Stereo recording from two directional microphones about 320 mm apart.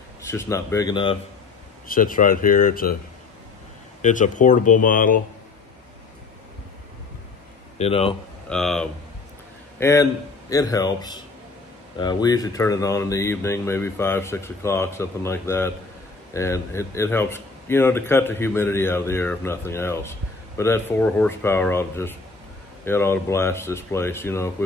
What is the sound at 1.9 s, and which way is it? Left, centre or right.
Speech, left.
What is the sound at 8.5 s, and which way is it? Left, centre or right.
A man's voice, centre.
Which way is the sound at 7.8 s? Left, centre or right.
Centre.